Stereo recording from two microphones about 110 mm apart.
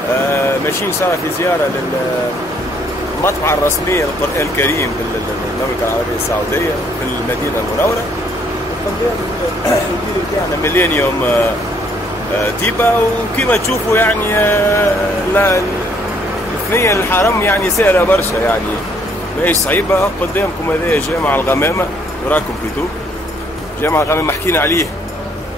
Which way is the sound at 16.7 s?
25° left (ahead or behind).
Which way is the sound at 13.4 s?
15° left (ahead or behind).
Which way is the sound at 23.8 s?
25° left (ahead or behind).